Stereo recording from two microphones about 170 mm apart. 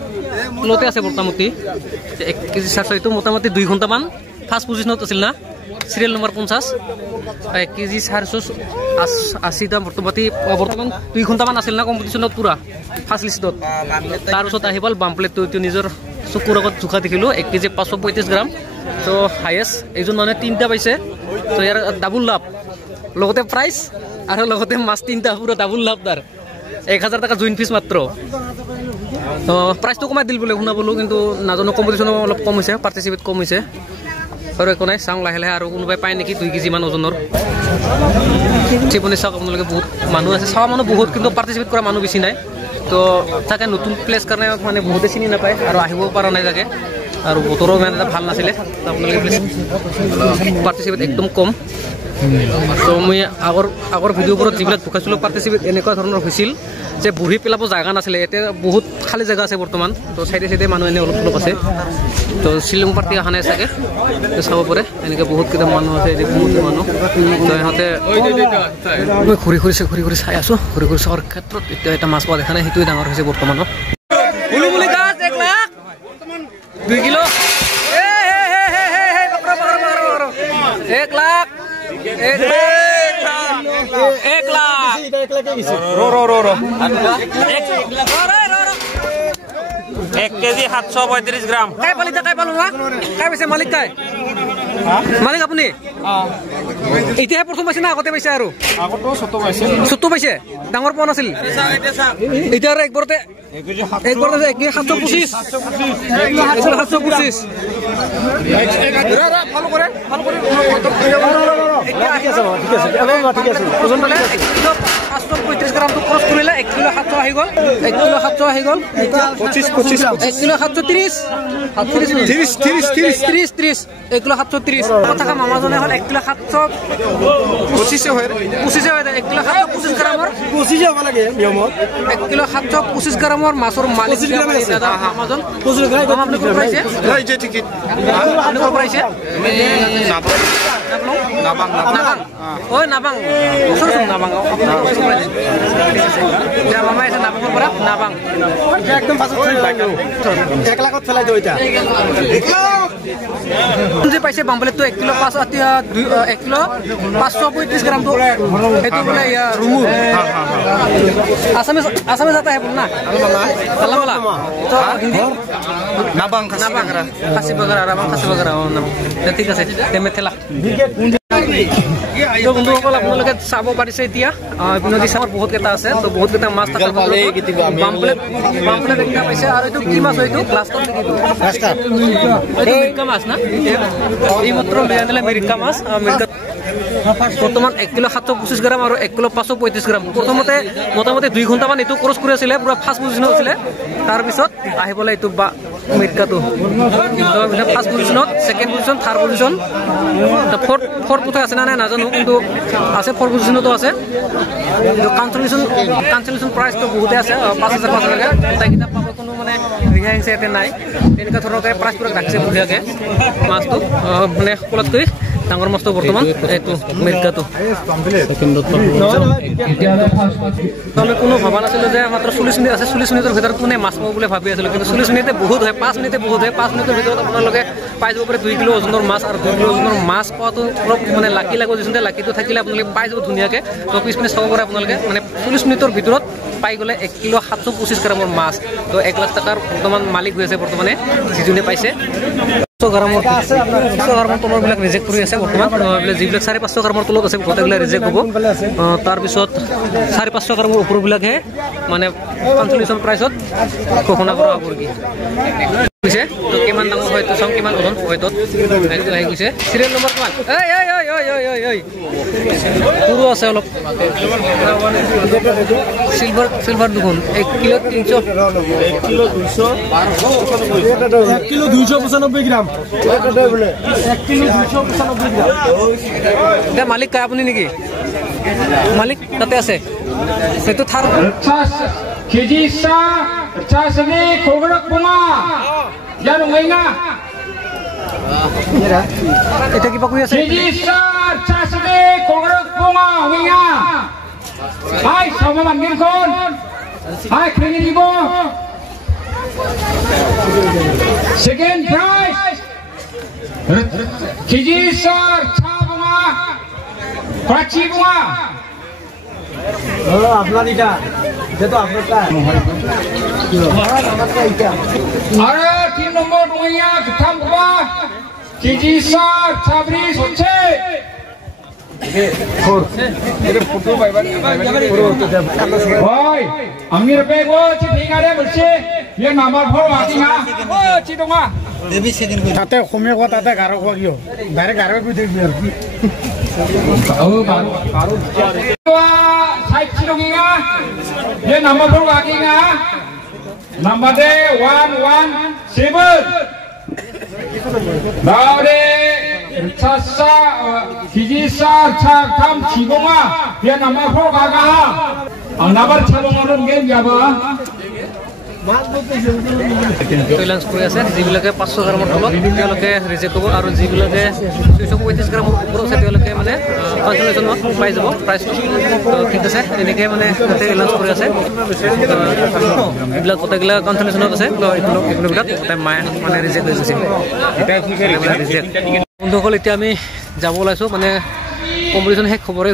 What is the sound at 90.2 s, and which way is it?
Speech, centre (ahead or behind).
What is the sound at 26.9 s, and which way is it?
Speech, 10° left (ahead or behind).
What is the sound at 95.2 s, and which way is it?
Speech, 10° left (ahead or behind).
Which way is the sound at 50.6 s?
5° left (ahead or behind).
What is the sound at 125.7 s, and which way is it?
Speech, 15° left (ahead or behind).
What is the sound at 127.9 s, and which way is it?
A man's voice, 5° left (ahead or behind).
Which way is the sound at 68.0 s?
80° left.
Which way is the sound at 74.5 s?
Centre (ahead or behind).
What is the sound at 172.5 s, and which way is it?
Speech, 5° left (ahead or behind).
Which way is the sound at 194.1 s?
15° left (ahead or behind).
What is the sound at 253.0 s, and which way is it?
Speech, 20° left (ahead or behind).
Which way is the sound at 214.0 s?
Centre (ahead or behind).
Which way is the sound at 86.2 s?
5° right (ahead or behind).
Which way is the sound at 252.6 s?
10° left (ahead or behind).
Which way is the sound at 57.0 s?
5° right (ahead or behind).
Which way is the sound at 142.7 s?
20° left (ahead or behind).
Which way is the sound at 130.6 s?
55° right (ahead or behind).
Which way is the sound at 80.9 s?
5° left (ahead or behind).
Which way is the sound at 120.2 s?
25° left (ahead or behind).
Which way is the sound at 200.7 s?
5° left (ahead or behind).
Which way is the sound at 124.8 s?
15° right (ahead or behind).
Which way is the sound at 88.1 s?
40° left (ahead or behind).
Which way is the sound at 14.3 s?
30° left (ahead or behind).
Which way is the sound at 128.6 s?
20° left (ahead or behind).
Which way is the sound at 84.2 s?
35° left (ahead or behind).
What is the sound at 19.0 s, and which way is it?
A man's voice, 10° left (ahead or behind).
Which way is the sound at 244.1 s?
5° left (ahead or behind).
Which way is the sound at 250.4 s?
45° left (ahead or behind).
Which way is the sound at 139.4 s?
Centre (ahead or behind).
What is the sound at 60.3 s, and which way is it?
A man's voice, 10° right (ahead or behind).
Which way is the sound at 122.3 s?
5° right (ahead or behind).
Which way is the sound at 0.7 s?
30° left (ahead or behind).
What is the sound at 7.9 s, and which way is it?
A man's voice, 15° left (ahead or behind).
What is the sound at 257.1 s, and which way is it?
Speech, 5° left (ahead or behind).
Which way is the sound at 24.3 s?
25° left (ahead or behind).